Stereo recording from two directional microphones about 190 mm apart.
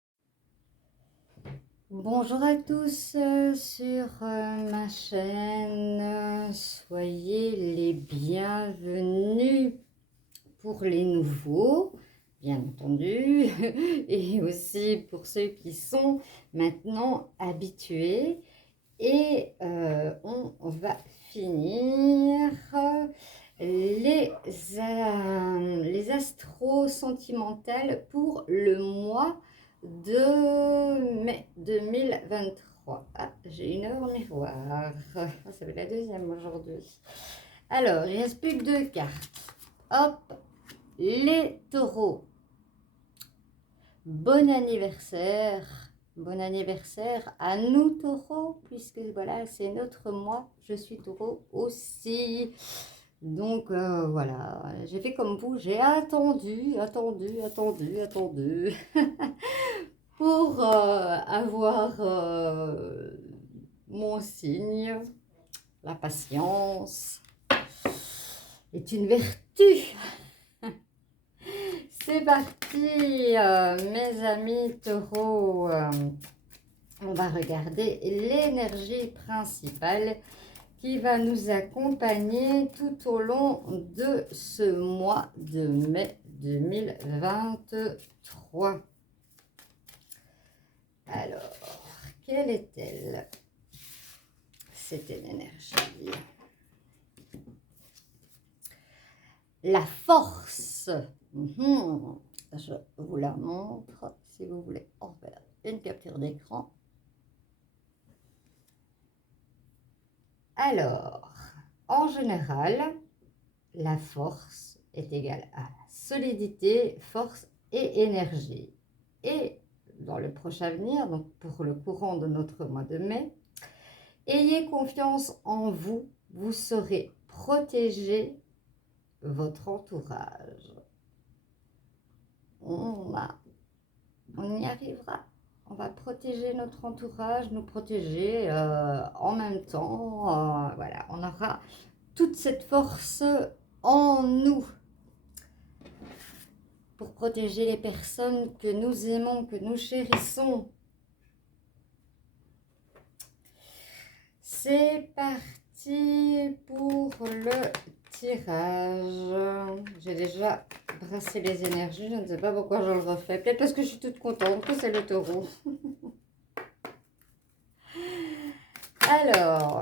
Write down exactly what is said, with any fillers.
Bonjour à tous euh, sur euh, ma chaîne, soyez les bienvenus pour les nouveaux, bien entendu, et aussi pour ceux qui sont maintenant habitués. Et euh, on va finir les, euh, les astros sentimentales pour le mois de mai deux mille vingt-trois. Ah, j'ai une heure miroir. Ça fait la deuxième aujourd'hui. Alors, il reste plus que deux cartes. Hop, les taureaux. Bon anniversaire. Bon anniversaire à nous taureaux, puisque voilà, c'est notre mois. Je suis taureau aussi. Donc euh, voilà, j'ai fait comme vous, j'ai attendu, attendu, attendu, attendu pour euh, avoir euh, mon signe. La patience est une vertu. C'est parti, euh, mes amis taureaux. Euh, on va regarder l'énergie principale qui va nous accompagner tout au long de ce mois de mai deux mille vingt-trois. Alors, quelle est-elle, cette énergie? La force. Mmh. Je vous la montre si vous voulez en faire une capture d'écran. Alors, en général, la force est égale à solidité, force et énergie. Et dans le prochain avenir, donc pour le courant de notre mois de mai, ayez confiance en vous, vous saurez protéger votre entourage. On, va, on y arrivera. On va protéger notre entourage, nous protéger euh, en même temps. Euh, voilà, on aura toute cette force en nous pour protéger les personnes que nous aimons, que nous chérissons. C'est parti pour le tirage. J'ai déjà brassé les énergies, je ne sais pas pourquoi je le refais. Peut-être parce que je suis toute contente que c'est le taureau. Alors,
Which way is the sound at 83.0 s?
25° right (ahead or behind).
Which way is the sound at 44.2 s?
25° right (ahead or behind).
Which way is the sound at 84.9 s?
30° right (ahead or behind).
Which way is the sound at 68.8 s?
15° right (ahead or behind).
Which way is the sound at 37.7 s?
25° right (ahead or behind).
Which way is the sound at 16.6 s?
35° right (ahead or behind).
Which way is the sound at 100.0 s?
30° right (ahead or behind).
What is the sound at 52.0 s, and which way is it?
Speech, 30° right (ahead or behind).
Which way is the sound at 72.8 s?
25° right (ahead or behind).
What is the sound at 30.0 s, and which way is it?
Speech, 30° right (ahead or behind).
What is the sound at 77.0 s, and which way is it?
Speech, 20° right (ahead or behind).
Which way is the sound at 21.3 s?
30° right (ahead or behind).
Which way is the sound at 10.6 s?
30° right (ahead or behind).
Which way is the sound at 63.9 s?
35° right (ahead or behind).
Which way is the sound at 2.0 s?
25° right (ahead or behind).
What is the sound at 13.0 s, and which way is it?
Speech, 35° right (ahead or behind).